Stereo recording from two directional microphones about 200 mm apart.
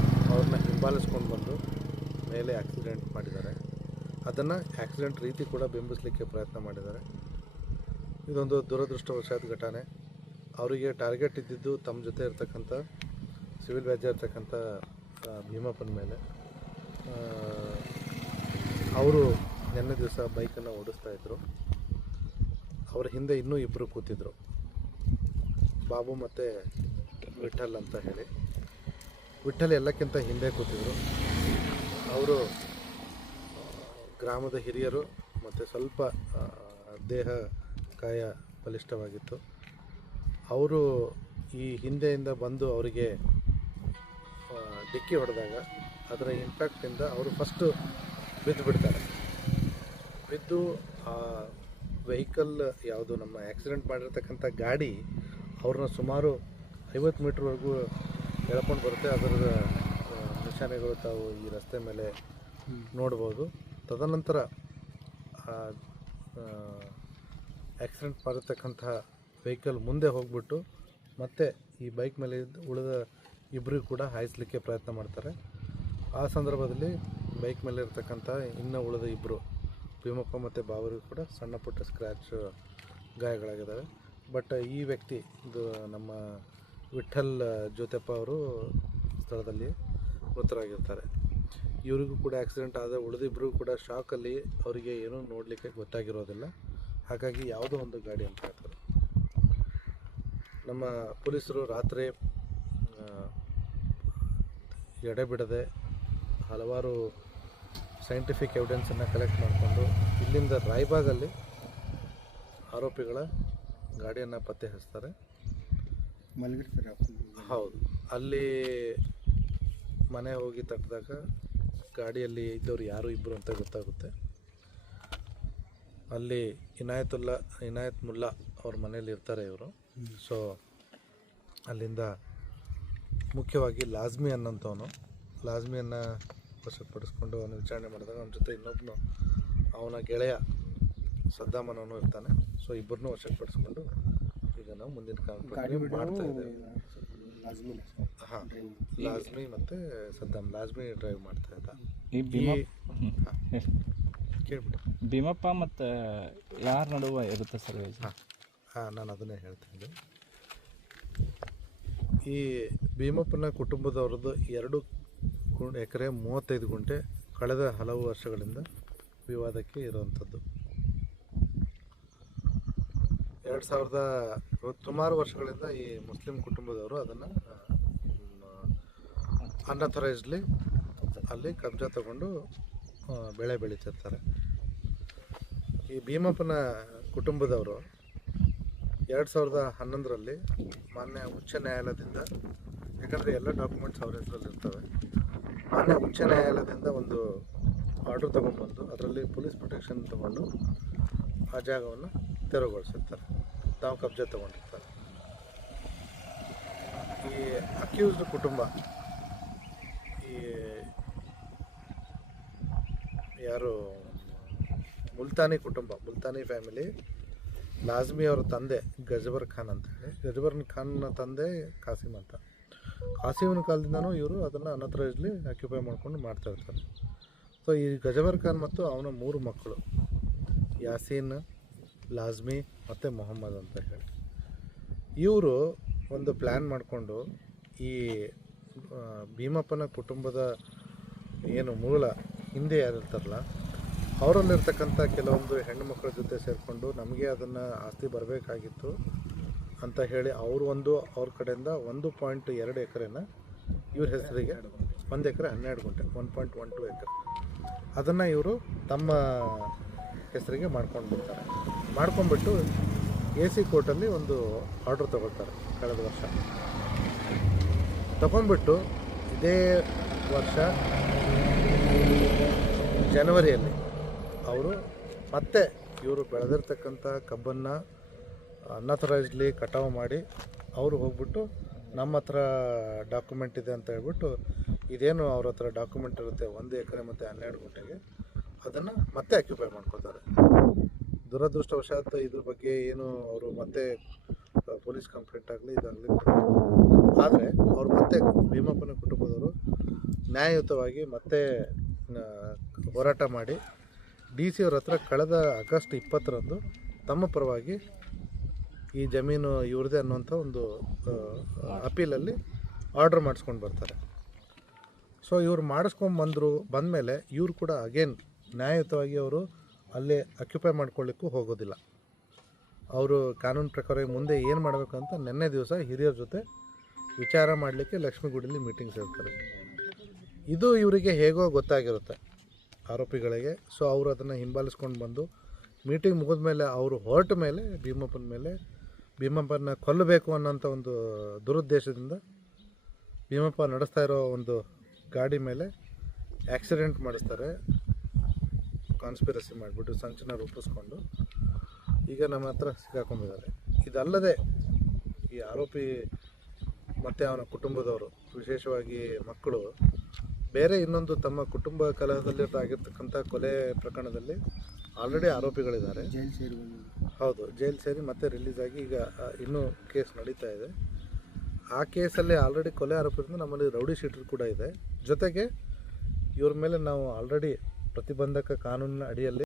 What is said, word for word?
ಅವ್ರನ್ನ ಹಿಂಬಾಲಿಸ್ಕೊಂಡು ಬಂದು ಮೇಲೆ ಆಕ್ಸಿಡೆಂಟ್ ಮಾಡಿದ್ದಾರೆ. ಅದನ್ನು ಆಕ್ಸಿಡೆಂಟ್ ರೀತಿ ಕೂಡ ಬಿಂಬಿಸಲಿಕ್ಕೆ ಪ್ರಯತ್ನ ಮಾಡಿದ್ದಾರೆ. ಇದೊಂದು ದುರದೃಷ್ಟವಶಾತ್ ಘಟನೆ. ಅವರಿಗೆ ಟಾರ್ಗೆಟ್ ಇದ್ದಿದ್ದು ತಮ್ಮ ಜೊತೆ ಇರ್ತಕ್ಕಂಥ ಸಿವಿಲ್ ವ್ಯಾಜ್ಯ ಇರ್ತಕ್ಕಂಥ ಭೀಮಪ್ಪನ ಮೇಲೆ. ಅವರು ನಿನ್ನೆ ದಿವಸ ಬೈಕನ್ನು ಓಡಿಸ್ತಾಯಿದ್ರು. ಅವರ ಹಿಂದೆ ಇನ್ನೂ ಇಬ್ಬರು ಕೂತಿದ್ರು, ಬಾಬು ಮತ್ತು ವಿಠಲ್ ಅಂತ ಹೇಳಿ. ವಿಠಲ್ ಎಲ್ಲಕ್ಕಿಂತ ಹಿಂದೆ ಕೂತಿದ್ರು. ಅವರು ಗ್ರಾಮದ ಹಿರಿಯರು ಮತ್ತು ಸ್ವಲ್ಪ ದೇಹ ಕಾಯ ಬಲಿಷ್ಠವಾಗಿತ್ತು. ಅವರು ಈ ಹಿಂದೆಯಿಂದ ಬಂದು ಅವರಿಗೆ ಡಿಕ್ಕಿ ಹೊಡೆದಾಗ ಅದರ ಇಂಪ್ಯಾಕ್ಟಿಂದ ಅವರು ಫಸ್ಟು ಬಿದ್ದು ಬಿಡ್ತಾರೆ. ಬಿದ್ದು ಆ ವೆಹಿಕಲ್ ಯಾವುದು ನಮ್ಮ ಆ್ಯಕ್ಸಿಡೆಂಟ್ ಮಾಡಿರ್ತಕ್ಕಂಥ ಗಾಡಿ ಅವ್ರನ್ನ ಸುಮಾರು ಐವತ್ತು ಮೀಟ್ರ್ವರೆಗೂ ಎಳ್ಕೊಂಡು ಬರುತ್ತೆ. ಅದರ ನಿಶಾನೆಗಳು ತಾವು ಈ ರಸ್ತೆ ಮೇಲೆ ನೋಡ್ಬೋದು. ತದನಂತರ ಆ್ಯಕ್ಸಿಡೆಂಟ್ ಮಾಡಿರ್ತಕ್ಕಂಥ ವೆಹಿಕಲ್ ಮುಂದೆ ಹೋಗ್ಬಿಟ್ಟು ಮತ್ತೆ ಈ ಬೈಕ್ ಮೇಲೆ ಉಳಿದ ಇಬ್ಬರಿಗೂ ಕೂಡ ಹಾಯಿಸಲಿಕ್ಕೆ ಪ್ರಯತ್ನ ಮಾಡ್ತಾರೆ. ಆ ಸಂದರ್ಭದಲ್ಲಿ ಬೈಕ್ ಮೇಲೆ ಇರ್ತಕ್ಕಂಥ ಇನ್ನು ಉಳಿದ ಇಬ್ಬರು ಭೀಮಪ್ಪ ಮತ್ತು ಬಾವರಿಗೂ ಕೂಡ ಸಣ್ಣ ಪುಟ್ಟ ಸ್ಕ್ರ್ಯಾಚ್ ಗಾಯಗಳಾಗಿದ್ದಾವೆ. ಬಟ್ ಈ ವ್ಯಕ್ತಿ ಇದು ನಮ್ಮ ವಿಠಲ್ ಜ್ಯೋತಿಪ್ಪ ಅವರು ಸ್ಥಳದಲ್ಲಿ ಮೃತರಾಗಿರ್ತಾರೆ. ಇವರಿಗೂ ಕೂಡ ಆಕ್ಸಿಡೆಂಟ್ ಆದ ಉಳಿದಿಬ್ಬರು ಕೂಡ ಶಾಕಲ್ಲಿ ಅವರಿಗೆ ಏನೂ ನೋಡಲಿಕ್ಕೆ ಗೊತ್ತಾಗಿರೋದಿಲ್ಲ. ಹಾಗಾಗಿ ಯಾವುದೋ ಒಂದು ಗಾಡಿ ಅಂತ ಹೇಳ್ತಾರೆ. ನಮ್ಮ ಪೊಲೀಸರು ರಾತ್ರಿ ಎಡೆ ಬಿಡದೆ ಹಲವಾರು ಸೈಂಟಿಫಿಕ್ ಎವಿಡೆನ್ಸನ್ನು ಕಲೆಕ್ಟ್ ಮಾಡಿಕೊಂಡು ಇಲ್ಲಿಂದ ರಾಯಬಾಗಲ್ಲಿ ಆರೋಪಿಗಳ ಗಾಡಿಯನ್ನು ಪತ್ತೆ ಹಚ್ತಾರೆ. ಮಲಗಿರ್ತಾರೆ. ಹೌದು, ಅಲ್ಲಿ ಮನೆ ಹೋಗಿ ತಟ್ಟಿದಾಗ ಗಾಡಿಯಲ್ಲಿ ಇದ್ದವ್ರು ಯಾರು ಇಬ್ಬರು ಅಂತ ಗೊತ್ತಾಗುತ್ತೆ. ಅಲ್ಲಿ ಇನಾಯತುಲ್ಲಾ ಇನಾಯತ್ ಮುಲ್ಲಾ ಅವ್ರ ಮನೇಲಿ ಇರ್ತಾರೆ ಇವರು. ಸೊ ಅಲ್ಲಿಂದ ಮುಖ್ಯವಾಗಿ ಲಾಜ್ಮಿ ಅನ್ನೋಂಥವನು ಲಾಜ್ಮಿಯನ್ನು ವಶಪಡಿಸ್ಕೊಂಡು ಅವನು ವಿಚಾರಣೆ ಮಾಡಿದಾಗ ಅವನ ಜೊತೆ ಇನ್ನೊಬ್ಬನು ಅವನ ಗೆಳೆಯ ಸದ್ದಾಮ್ ಅನ್ನೋನು ಇರ್ತಾನೆ. ಸೊ ಇಬ್ಬರನ್ನೂ ವಶಪಡಿಸ್ಕೊಂಡು ಈಗ ನಾವು ಮುಂದಿನ ಕಾರ್ಯ ಮಾಡ್ತಾ ಇದ್ದೇವೆ. ಹಾಂ, ಲಾಜ್ಮಿ ಮತ್ತು ಸದ್ದಾಮ್. ಲಾಜ್ಮಿ ಡ್ರೈವ್ ಮಾಡ್ತಾ ಇದ್ದ. ಕೇಳ್ಬಿಟ್ಟು ಭೀಮಪ್ಪ ಮತ್ತು ಯಾರ ನಡುವೆ ಇರುತ್ತೆ ಸರ್? ಹಾಂ ಹಾಂ ನಾನು ಅದನ್ನೇ ಹೇಳ್ತಾ ಇದ್ದೆ. ಈ ಭೀಮಪ್ಪನ ಕುಟುಂಬದವ್ರದ್ದು ಎರಡು ಎಕರೆ ಮೂವತ್ತೈದು ಗುಂಟೆ ಕಳೆದ ಹಲವು ವರ್ಷಗಳಿಂದ ವಿವಾದಕ್ಕೆ ಇರುವಂಥದ್ದು. ಎರಡು ಸಾವಿರದ ಸುಮಾರು ವರ್ಷಗಳಿಂದ ಈ ಮುಸ್ಲಿಂ ಕುಟುಂಬದವರು ಅದನ್ನು ಅನ್ಅಥರೈಸ್ಡ್ಲಿ ಅಲ್ಲಿ ಕಬ್ಜಾ ತಗೊಂಡು ಬೆಳೆ ಬೆಳೀತಿರ್ತಾರೆ. ಈ ಭೀಮಪ್ಪನ ಕುಟುಂಬದವರು ಎರಡು ಸಾವಿರದ ಹನ್ನೊಂದರಲ್ಲಿ ಮಾನ್ಯ ಉಚ್ಚ ನ್ಯಾಯಾಲಯದಿಂದ, ಯಾಕಂದರೆ ಎಲ್ಲ ಡಾಕ್ಯುಮೆಂಟ್ಸ್ ಅವ್ರ ಹೆಸರಲ್ಲಿ ಇರ್ತವೆ, ಮಾನ್ಯ ಉಚ್ಚ ನ್ಯಾಯಾಲಯದಿಂದ ಒಂದು ಆರ್ಡರ್ ತೊಗೊಂಡ್ಬಂದು ಅದರಲ್ಲಿ ಪೊಲೀಸ್ ಪ್ರೊಟೆಕ್ಷನ್ ತೊಗೊಂಡು ಆ ಜಾಗವನ್ನು ತೆರವುಗೊಳಿಸಿರ್ತಾರೆ. ತಾವು ಕಬ್ಜಾ ತೊಗೊಂಡಿರ್ತಾರೆ. ಈ ಅಕ್ಯೂಸ್ಡ್ ಕುಟುಂಬ, ಈ ಯಾರು ಮುಲ್ತಾನಿ ಕುಟುಂಬ, ಮುಲ್ತಾನಿ ಫ್ಯಾಮಿಲಿ, ಲಾಜ್ಮಿ ಅವರ ತಂದೆ ಗಜಬರ್ ಖಾನ್ ಅಂತ ಹೇಳಿ, ಗಜಬರ್ ಖಾನ್ನ ತಂದೆ ಕಾಸಿಮ್ ಅಂತ. ಕಾಸಿಮನ ಕಾಲದಿಂದನೂ ಇವರು ಅದನ್ನು ಅನಥರೈಸ್ಲಿ ಆಕ್ಯುಪೈ ಮಾಡ್ಕೊಂಡು ಮಾಡ್ತಾ ಇರ್ತಾರೆ. ಸೊ ಈ ಗಜಬರ್ ಖಾನ್ ಮತ್ತು ಅವನ ಮೂರು ಮಕ್ಕಳು ಯಾಸೀನ್, ಲಾಜ್ಮಿ ಮತ್ತು ಮೊಹಮ್ಮದ್ ಅಂತ ಹೇಳಿ, ಇವರು ಒಂದು ಪ್ಲ್ಯಾನ್ ಮಾಡಿಕೊಂಡು ಈ ಭೀಮಪ್ಪನ ಕುಟುಂಬದ ಏನು ಮೂಲ ಹಿಂದೆ ಯಾರಿರ್ತಾರಲ್ಲ ಅವರಲ್ಲಿರ್ತಕ್ಕಂಥ ಕೆಲವೊಂದು ಹೆಣ್ಣು ಮಕ್ಕಳ ಜೊತೆ ಸೇರಿಕೊಂಡು ನಮಗೆ ಅದನ್ನು ಆಸ್ತಿ ಬರಬೇಕಾಗಿತ್ತು ಅಂತ ಹೇಳಿ ಅವರು ಒಂದು ಅವ್ರ ಕಡೆಯಿಂದ ಒಂದು ಪಾಯಿಂಟ್ ಎರಡು ಎಕರೆನ ಇವ್ರ ಹೆಸರಿಗೆ, ಒಂದು ಎಕರೆ ಹನ್ನೆರಡು ಗುಂಟೆ, ಒನ್ ಪಾಯಿಂಟ್ ಒನ್ ಟು ಎಕರೆ ಅದನ್ನು ಇವರು ತಮ್ಮ ಹೆಸರಿಗೆ ಮಾಡ್ಕೊಂಡು ಬಿಡ್ತಾರೆ. ಮಾಡ್ಕೊಂಡ್ಬಿಟ್ಟು ಎ ಸಿ ಕೋರ್ಟಲ್ಲಿ ಒಂದು ಆರ್ಡ್ರ್ ತೊಗೊಳ್ತಾರೆ ಕಳೆದ ವರ್ಷ. ತಗೊಂಡ್ಬಿಟ್ಟು ಇದೇ ವರ್ಷ ಜನವರಿಯಲ್ಲಿ ಅವರು ಮತ್ತೆ ಇವರು ಬೆಳೆದಿರ್ತಕ್ಕಂಥ ಕಬ್ಬನ್ನು ಅನ್ಅಥರೈಸ್ಡ್ಲಿ ಕಟಾವು ಮಾಡಿ ಅವರು ಹೋಗ್ಬಿಟ್ಟು ನಮ್ಮ ಹತ್ರ ಡಾಕ್ಯುಮೆಂಟ್ ಇದೆ ಅಂತ ಹೇಳ್ಬಿಟ್ಟು ಇದೇನು ಅವ್ರ ಹತ್ರ ಡಾಕ್ಯುಮೆಂಟ್ ಇರುತ್ತೆ ಒಂದು ಎಕರೆ ಮತ್ತು ಹನ್ನೆರಡು ಗುಂಟೆಗೆ ಅದನ್ನು ಮತ್ತೆ ಆಕ್ಯುಪೈ ಮಾಡ್ಕೊತಾರೆ. ದುರದೃಷ್ಟವಶಾತ್ ಇದ್ರ ಬಗ್ಗೆ ಏನು ಅವರು ಮತ್ತೆ ಪೊಲೀಸ್ ಕಂಪ್ಲೇಂಟ್ ಆಗಲಿ ಇದಾಗಲಿ, ಆದರೆ ಅವರು ಮತ್ತೆ ಭೀಮಪ್ಪನ ಕುಟುಂಬದವರು ನ್ಯಾಯಯುತವಾಗಿ ಮತ್ತೆ ಹೋರಾಟ ಮಾಡಿ ಡಿ ಸಿ ಅವ್ರ ಹತ್ರ ಕಳೆದ ಆಗಸ್ಟ್ ಇಪ್ಪತ್ತರಂದು ತಮ್ಮ ಪರವಾಗಿ ಈ ಜಮೀನು ಇವ್ರದೇ ಅನ್ನುವಂಥ ಒಂದು ಅಪೀಲಲ್ಲಿ ಆರ್ಡ್ರ್ ಮಾಡಿಸ್ಕೊಂಡು ಬರ್ತಾರೆ. ಸೊ ಇವ್ರು ಮಾಡಿಸ್ಕೊಂಡ್ಬಂದರು. ಬಂದಮೇಲೆ ಇವರು ಕೂಡ ಅಗೇನ್ ನ್ಯಾಯಯುತವಾಗಿ ಅವರು ಅಲ್ಲೇ ಅಕ್ಯುಪೈ ಮಾಡ್ಕೊಳ್ಳಿಕ್ಕೂ ಹೋಗೋದಿಲ್ಲ. ಅವರು ಕಾನೂನು ಪ್ರಕಾರ ಮುಂದೆ ಏನು ಮಾಡಬೇಕಂತ ನಿನ್ನೆ ದಿವಸ ಹಿರಿಯರ ಜೊತೆ ವಿಚಾರ ಮಾಡಲಿಕ್ಕೆ ಲಕ್ಷ್ಮೀಗುಡಿಲಿ ಮೀಟಿಂಗ್ ಸೇರ್ತಾರೆ. ಇದು ಇವರಿಗೆ ಹೇಗೋ ಗೊತ್ತಾಗಿರುತ್ತೆ ಆರೋಪಿಗಳಿಗೆ. ಸೊ ಅವರು ಅದನ್ನು ಹಿಂಬಾಲಿಸ್ಕೊಂಡು ಬಂದು ಮೀಟಿಂಗ್ ಮುಗಿದ ಮೇಲೆ ಅವರು ಹೊರಟ ಮೇಲೆ ಭೀಮಪ್ಪನ ಮೇಲೆ ಭೀಮಪ್ಪನ ಕೊಲ್ಲಬೇಕು ಅನ್ನೋಂಥ ಒಂದು ದುರುದ್ದೇಶದಿಂದ ಭೀಮಪ್ಪ ನಡೆಸ್ತಾ ಇರೋ ಒಂದು ಗಾಡಿ ಮೇಲೆ ಆಕ್ಸಿಡೆಂಟ್ ಮಾಡಿಸ್ತಾರೆ, ಕಾನ್ಸ್ಪಿರಸಿ ಮಾಡಿಬಿಟ್ಟು ಸಂಚನ ರೂಪಿಸ್ಕೊಂಡು ಈಗ ನಮ್ಮ ಹತ್ರ ಸಿಕ್ಕಾಕೊಂಡಿದ್ದಾರೆ. ಇದಲ್ಲದೆ ಈ ಆರೋಪಿ ಮತ್ತು ಅವನ ಕುಟುಂಬದವರು, ವಿಶೇಷವಾಗಿ ಮಕ್ಕಳು, ಬೇರೆ ಇನ್ನೊಂದು ತಮ್ಮ ಕುಟುಂಬ ಕಲಹದಲ್ಲಿ ಆಗಿರ್ತಕ್ಕಂಥ ಕೊಲೆ ಪ್ರಕರಣದಲ್ಲಿ ಆಲ್ರೆಡಿ ಆರೋಪಿಗಳಿದ್ದಾರೆ. ಜೈಲು ಸೇರಿ ಹೌದು ಜೈಲು ಸೇರಿ ಮತ್ತೆ ರಿಲೀಸ್ ಆಗಿ ಈಗ ಇನ್ನೂ ಕೇಸ್ ನಡೀತಾ ಇದೆ. ಆ ಕೇಸಲ್ಲಿ ಆಲ್ರೆಡಿ ಕೊಲೆ ಆರೋಪಿಯಿಂದ ನಮ್ಮಲ್ಲಿ ರೌಡಿ ಶೀಟರ್ ಕೂಡ ಇದೆ. ಜೊತೆಗೆ ಇವ್ರ ಮೇಲೆ ನಾವು ಆಲ್ರೆಡಿ ಪ್ರತಿಬಂಧಕ ಕಾನೂನಿನ ಅಡಿಯಲ್ಲಿ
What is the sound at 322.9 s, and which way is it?
A man's voice, 10° left (ahead or behind).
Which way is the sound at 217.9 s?
5° left (ahead or behind).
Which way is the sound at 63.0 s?
10° left (ahead or behind).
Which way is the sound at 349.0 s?
Centre (ahead or behind).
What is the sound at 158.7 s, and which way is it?
Speech, centre (ahead or behind).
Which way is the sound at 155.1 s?
35° right (ahead or behind).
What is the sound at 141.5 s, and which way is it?
Speech, 5° left (ahead or behind).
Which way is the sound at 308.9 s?
5° left (ahead or behind).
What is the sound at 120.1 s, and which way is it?
Speech, 5° left (ahead or behind).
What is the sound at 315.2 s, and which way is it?
Speech, 10° left (ahead or behind).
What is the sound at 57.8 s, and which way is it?
Speech, 25° left (ahead or behind).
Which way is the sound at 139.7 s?
10° left (ahead or behind).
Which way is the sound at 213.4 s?
5° left (ahead or behind).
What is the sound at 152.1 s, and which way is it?
Speech, 35° right (ahead or behind).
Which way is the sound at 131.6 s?
5° left (ahead or behind).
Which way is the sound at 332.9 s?
Centre (ahead or behind).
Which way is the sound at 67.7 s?
10° left (ahead or behind).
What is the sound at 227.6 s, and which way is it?
Speech, 5° left (ahead or behind).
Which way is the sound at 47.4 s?
10° left (ahead or behind).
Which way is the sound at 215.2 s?
10° left (ahead or behind).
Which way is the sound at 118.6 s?
5° left (ahead or behind).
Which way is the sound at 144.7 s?
Centre (ahead or behind).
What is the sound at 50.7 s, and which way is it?
Speech, 10° left (ahead or behind).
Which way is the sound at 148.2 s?
5° left (ahead or behind).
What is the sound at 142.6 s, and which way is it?
Speech, 5° left (ahead or behind).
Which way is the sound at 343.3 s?
5° left (ahead or behind).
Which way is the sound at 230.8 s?
10° left (ahead or behind).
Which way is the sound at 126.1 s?
5° left (ahead or behind).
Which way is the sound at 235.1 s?
5° left (ahead or behind).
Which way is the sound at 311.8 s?
5° left (ahead or behind).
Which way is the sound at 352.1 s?
10° left (ahead or behind).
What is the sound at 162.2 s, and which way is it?
Speech, 5° left (ahead or behind).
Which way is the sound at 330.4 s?
10° left (ahead or behind).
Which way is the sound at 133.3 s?
10° left (ahead or behind).